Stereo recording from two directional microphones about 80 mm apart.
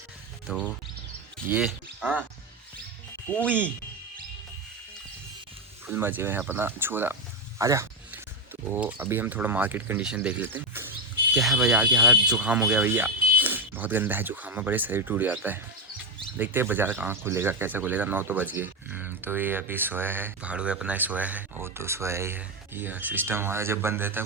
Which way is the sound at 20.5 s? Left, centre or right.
Centre.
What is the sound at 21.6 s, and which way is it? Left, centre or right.
Speech, right.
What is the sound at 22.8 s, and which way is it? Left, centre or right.
Speech, right.